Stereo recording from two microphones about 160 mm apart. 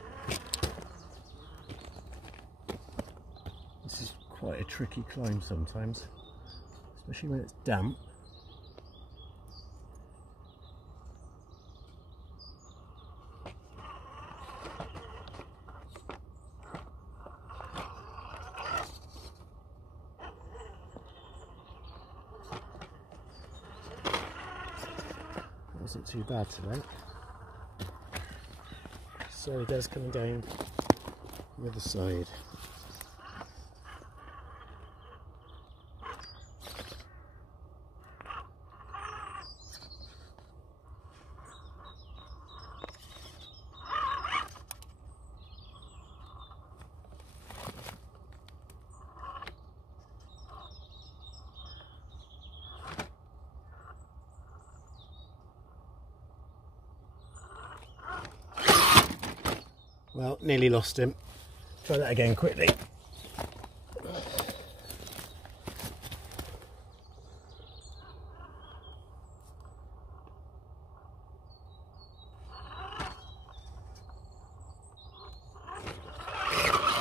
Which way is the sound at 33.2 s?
5° left (ahead or behind).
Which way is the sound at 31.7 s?
20° right (ahead or behind).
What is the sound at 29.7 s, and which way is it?
Speech, 20° right (ahead or behind).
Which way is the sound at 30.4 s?
30° right (ahead or behind).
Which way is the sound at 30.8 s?
20° right (ahead or behind).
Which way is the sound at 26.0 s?
15° right (ahead or behind).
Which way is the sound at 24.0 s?
20° right (ahead or behind).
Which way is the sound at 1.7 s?
40° right (ahead or behind).